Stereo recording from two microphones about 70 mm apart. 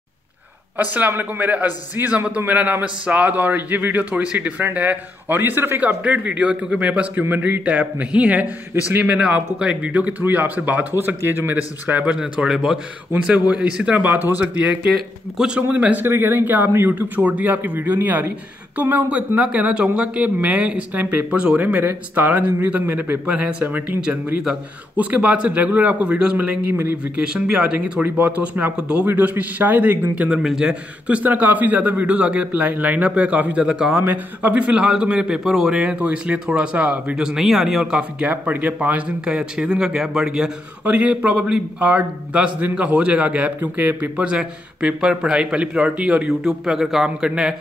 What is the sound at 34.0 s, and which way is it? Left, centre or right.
A man's voice, right.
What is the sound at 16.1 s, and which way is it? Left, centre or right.
Speech, right.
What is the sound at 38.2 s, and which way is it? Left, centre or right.
A man's voice, right.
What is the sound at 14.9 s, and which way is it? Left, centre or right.
Speech, centre.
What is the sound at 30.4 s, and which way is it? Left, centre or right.
A man's voice, centre.